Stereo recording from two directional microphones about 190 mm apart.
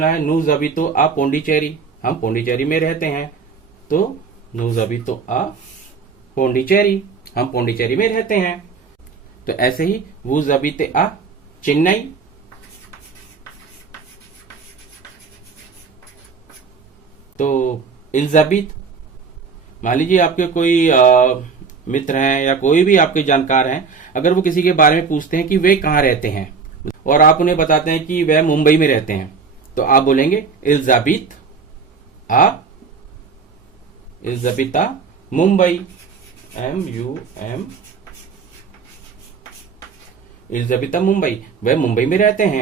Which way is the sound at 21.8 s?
40° left (ahead or behind).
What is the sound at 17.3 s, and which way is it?
Speech, 40° left (ahead or behind).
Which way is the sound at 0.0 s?
45° left (ahead or behind).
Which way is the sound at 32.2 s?
45° left (ahead or behind).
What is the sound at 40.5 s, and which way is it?
Speech, 45° left (ahead or behind).